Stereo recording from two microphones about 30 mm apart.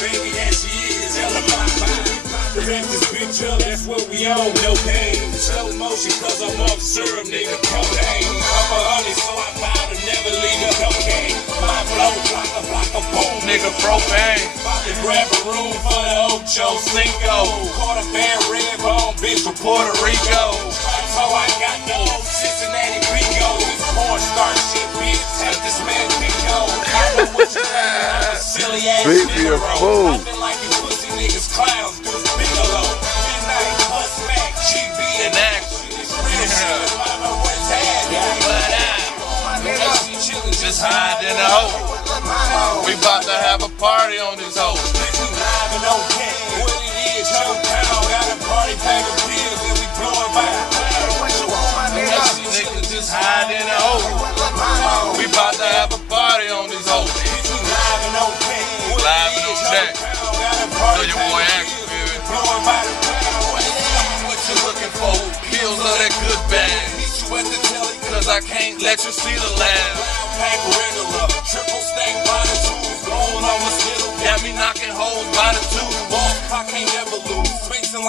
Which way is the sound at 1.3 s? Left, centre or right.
Left.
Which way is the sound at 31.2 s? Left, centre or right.
Centre.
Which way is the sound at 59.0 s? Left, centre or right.
Centre.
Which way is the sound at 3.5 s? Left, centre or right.
Left.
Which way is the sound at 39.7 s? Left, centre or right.
Centre.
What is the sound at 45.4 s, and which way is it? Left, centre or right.
Music, centre.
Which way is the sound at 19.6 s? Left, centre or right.
Centre.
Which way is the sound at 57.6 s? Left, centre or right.
Centre.